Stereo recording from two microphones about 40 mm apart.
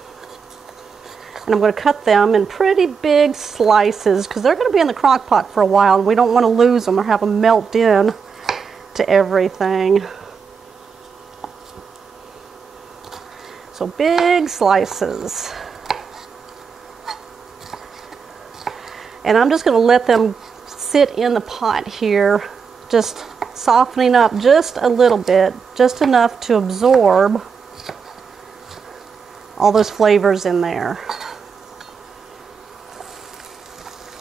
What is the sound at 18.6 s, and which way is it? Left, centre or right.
Speech, centre.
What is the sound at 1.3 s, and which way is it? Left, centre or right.
Speech, centre.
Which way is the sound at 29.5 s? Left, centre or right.
Centre.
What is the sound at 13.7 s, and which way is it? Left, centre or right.
Speech, centre.